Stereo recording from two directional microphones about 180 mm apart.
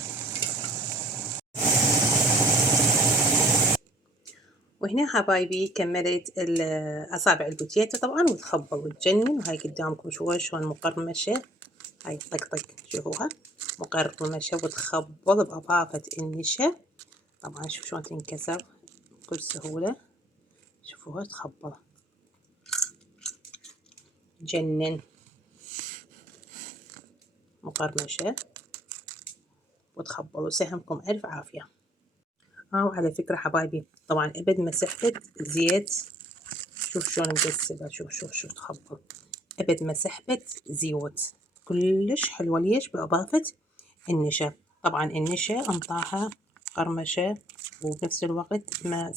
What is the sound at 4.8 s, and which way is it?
Speech, centre (ahead or behind).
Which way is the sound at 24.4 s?
5° left (ahead or behind).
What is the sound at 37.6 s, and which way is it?
Speech, 5° left (ahead or behind).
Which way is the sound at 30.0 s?
5° left (ahead or behind).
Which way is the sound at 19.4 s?
10° left (ahead or behind).